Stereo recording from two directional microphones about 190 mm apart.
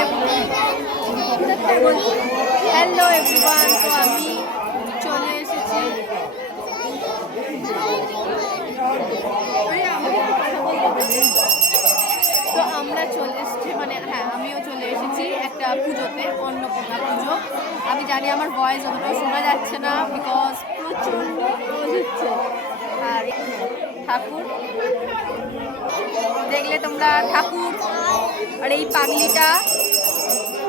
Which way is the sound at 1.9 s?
25° left (ahead or behind).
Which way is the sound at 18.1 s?
5° left (ahead or behind).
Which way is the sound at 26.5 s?
5° left (ahead or behind).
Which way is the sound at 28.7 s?
10° left (ahead or behind).